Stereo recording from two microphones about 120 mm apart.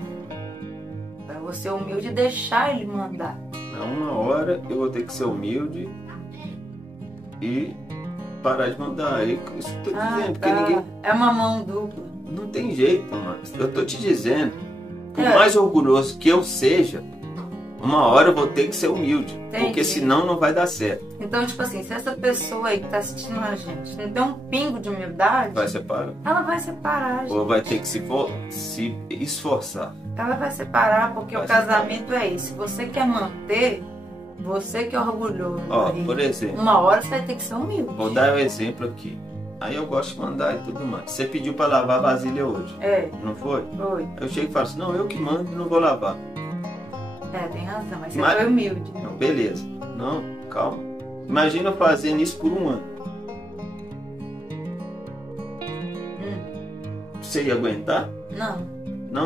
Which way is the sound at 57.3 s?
Centre (ahead or behind).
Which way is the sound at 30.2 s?
10° right (ahead or behind).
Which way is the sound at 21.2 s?
10° right (ahead or behind).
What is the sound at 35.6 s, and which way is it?
Speech, 5° left (ahead or behind).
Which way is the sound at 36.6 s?
10° right (ahead or behind).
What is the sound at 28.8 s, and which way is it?
Speech, 5° left (ahead or behind).